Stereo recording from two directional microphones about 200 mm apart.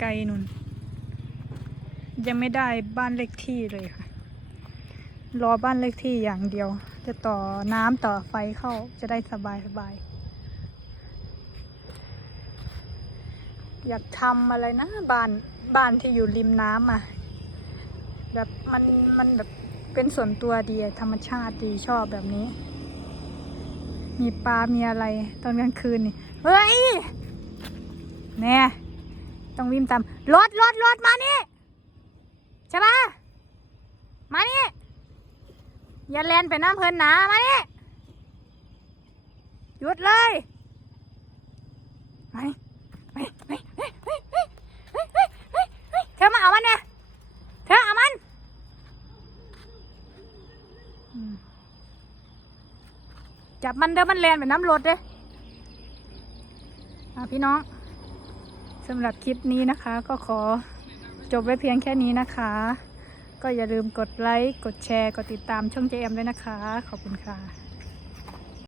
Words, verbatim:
ไกลๆนุ่นยังไม่ได้บ้านเลขที่เลยค่ะรอบ้านเลขที่อย่างเดียวจะต่อน้ำต่อไฟเข้าจะได้สบายสบายอยากทำอะไรนะบ้านบ้านที่อยู่ริมน้ำอ่ะแบบมันมันแบบเป็นส่วนตัวดีธรรมชาติดีชอบแบบนี้มีปลามีอะไรตอนกลางคืนนี่เฮ้ยแน่ต้องวิ่งตามรถรถรถมานี่ใช่ปะมานี่อย่าแลนไปน้ำเพลินหนามานี่หยุดเลยมานี่ไปไปไปไปไปไปไปเธอมาเอามันเนี่ยเธอเอามันจับมันเด้อมันแลนไปน้ำรถเด้อพี่น้องสำหรับคลิปนี้นะคะก็ขอจบไว้เพียงแค่นี้นะคะก็อย่าลืมกดไลค์กดแชร์กดติดตามช่องเจ เอ็ม ด้วยนะคะขอบคุณค่ะ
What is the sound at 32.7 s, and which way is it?
Speech, 15° left (ahead or behind).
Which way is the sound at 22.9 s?
30° left (ahead or behind).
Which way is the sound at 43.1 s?
5° left (ahead or behind).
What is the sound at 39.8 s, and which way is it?
Speech, 15° left (ahead or behind).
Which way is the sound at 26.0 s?
15° left (ahead or behind).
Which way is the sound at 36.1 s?
20° left (ahead or behind).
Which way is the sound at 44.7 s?
5° left (ahead or behind).